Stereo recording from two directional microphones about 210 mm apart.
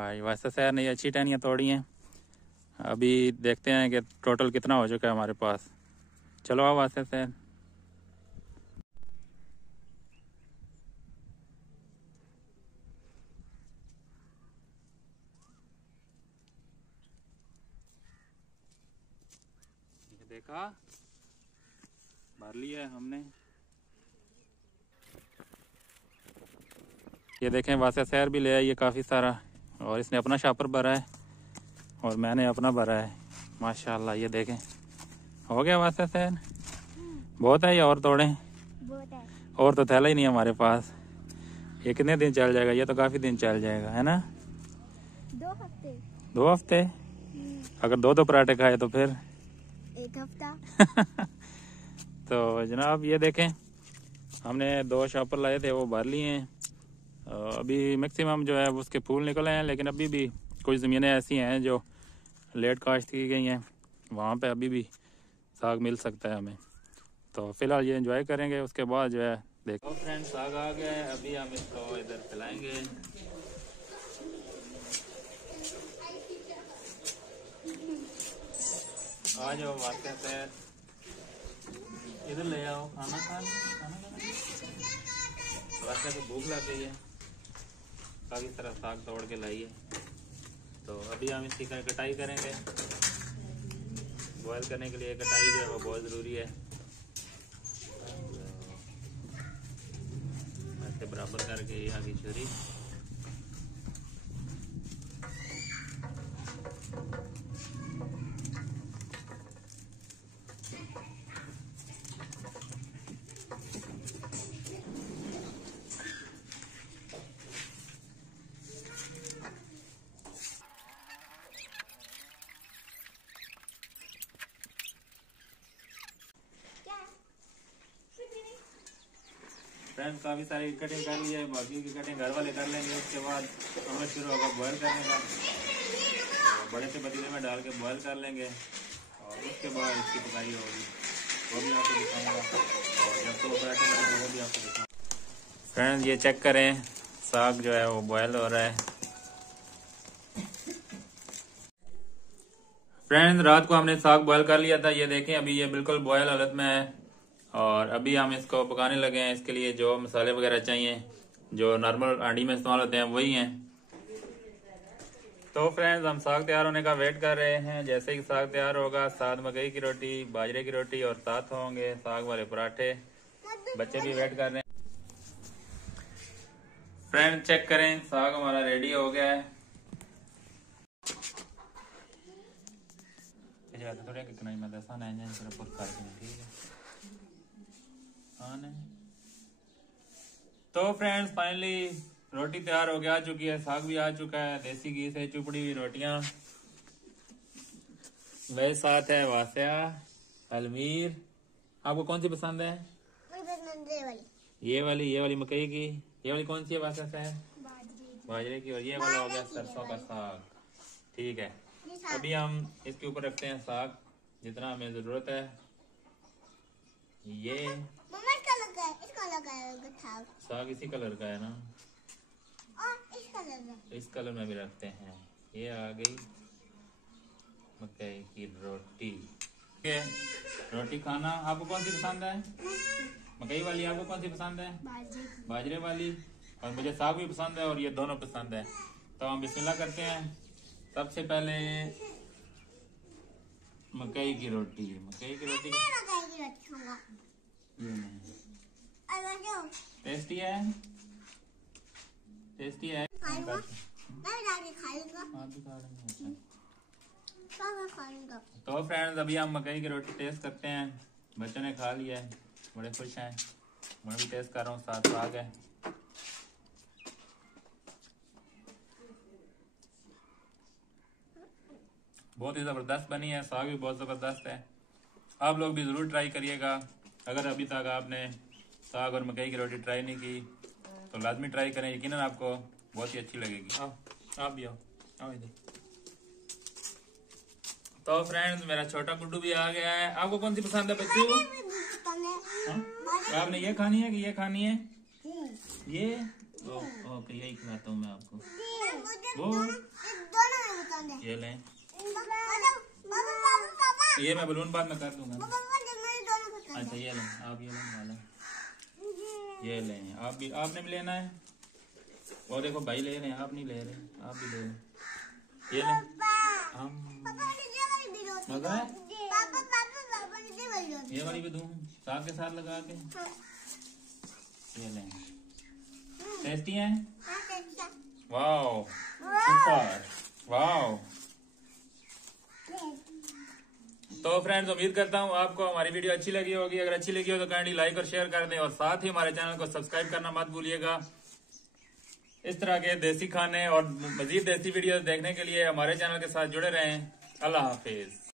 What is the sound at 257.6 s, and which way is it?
A child's voice, 5° left (ahead or behind).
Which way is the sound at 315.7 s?
5° right (ahead or behind).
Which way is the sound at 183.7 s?
5° right (ahead or behind).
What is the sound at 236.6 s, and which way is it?
A man's voice, centre (ahead or behind).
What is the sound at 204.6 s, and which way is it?
A man's voice, 35° right (ahead or behind).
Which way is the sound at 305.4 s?
10° left (ahead or behind).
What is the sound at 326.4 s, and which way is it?
A man's voice, centre (ahead or behind).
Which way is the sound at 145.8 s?
5° left (ahead or behind).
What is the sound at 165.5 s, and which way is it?
Speech, 5° left (ahead or behind).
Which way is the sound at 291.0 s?
10° left (ahead or behind).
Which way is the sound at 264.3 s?
Centre (ahead or behind).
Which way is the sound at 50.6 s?
Centre (ahead or behind).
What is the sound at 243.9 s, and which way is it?
A man's voice, centre (ahead or behind).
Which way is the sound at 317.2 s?
10° left (ahead or behind).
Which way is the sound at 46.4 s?
10° left (ahead or behind).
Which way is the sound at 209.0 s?
Centre (ahead or behind).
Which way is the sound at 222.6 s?
5° left (ahead or behind).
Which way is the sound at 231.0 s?
Centre (ahead or behind).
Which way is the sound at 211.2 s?
5° right (ahead or behind).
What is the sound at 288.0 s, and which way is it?
A man's voice, centre (ahead or behind).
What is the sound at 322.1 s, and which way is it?
A man's voice, centre (ahead or behind).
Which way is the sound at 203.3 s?
15° right (ahead or behind).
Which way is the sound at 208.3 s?
5° right (ahead or behind).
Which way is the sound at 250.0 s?
Centre (ahead or behind).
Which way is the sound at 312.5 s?
Centre (ahead or behind).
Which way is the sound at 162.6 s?
5° right (ahead or behind).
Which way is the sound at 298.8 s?
10° left (ahead or behind).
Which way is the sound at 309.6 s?
Centre (ahead or behind).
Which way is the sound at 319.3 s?
10° left (ahead or behind).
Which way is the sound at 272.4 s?
5° right (ahead or behind).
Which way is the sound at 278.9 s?
5° right (ahead or behind).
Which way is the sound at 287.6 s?
5° left (ahead or behind).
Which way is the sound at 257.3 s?
10° left (ahead or behind).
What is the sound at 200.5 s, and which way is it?
A man's voice, 25° right (ahead or behind).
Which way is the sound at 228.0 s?
Centre (ahead or behind).